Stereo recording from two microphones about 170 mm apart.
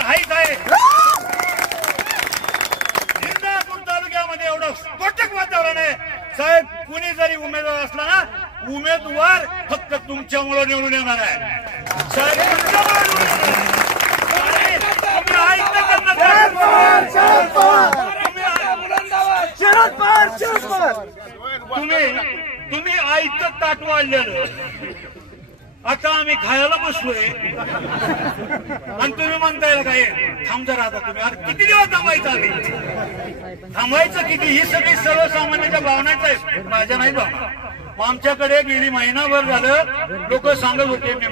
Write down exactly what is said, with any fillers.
ठाई आहे. इंदापूर तालुक्यामध्ये एवढं स्फोटक वातावरण आहे साहेब. कुणी जरी उमेदवार असला ना उमेदवार फक्त तुमच्यामुळे निवडून येणार आहे साहेब. तुम्ही तुम्ही आईचं ताट वाढलेलं आता आम्ही खायला बसलोय आणि तुम्ही म्हणताय काय थांब जरा आता तुम्ही अरे किती दिवस थांबायचं आम्ही थांबायचं किती ही सगळी सर्वसामान्यांच्या भावनाच आहे माझ्या नाही भावना. आमच्याकडे गेली महिनाभर झालं लोक सांगत होते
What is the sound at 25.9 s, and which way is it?
A man's voice, 35° right (ahead or behind).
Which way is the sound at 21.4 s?
30° left (ahead or behind).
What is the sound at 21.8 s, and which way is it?
A man's voice, 35° right (ahead or behind).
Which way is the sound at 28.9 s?
30° right (ahead or behind).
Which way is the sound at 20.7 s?
15° left (ahead or behind).